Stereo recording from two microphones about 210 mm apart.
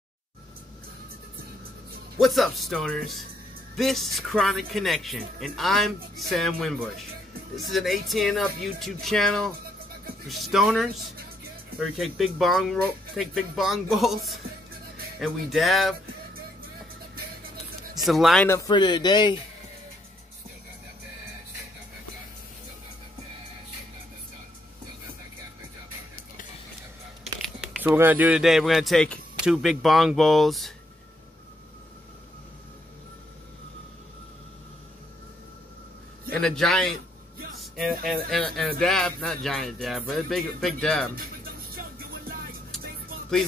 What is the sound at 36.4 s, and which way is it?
A man's voice, centre (ahead or behind).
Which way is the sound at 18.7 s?
20° left (ahead or behind).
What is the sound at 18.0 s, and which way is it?
Speech, centre (ahead or behind).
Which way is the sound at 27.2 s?
Centre (ahead or behind).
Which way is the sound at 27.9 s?
10° right (ahead or behind).